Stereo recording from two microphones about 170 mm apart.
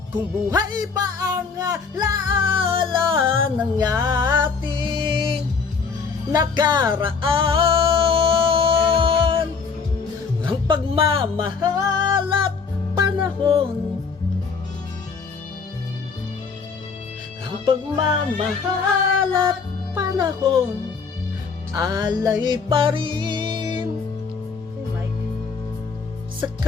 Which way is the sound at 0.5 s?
20° right (ahead or behind).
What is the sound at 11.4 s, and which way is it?
Music, 25° right (ahead or behind).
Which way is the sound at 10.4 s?
30° right (ahead or behind).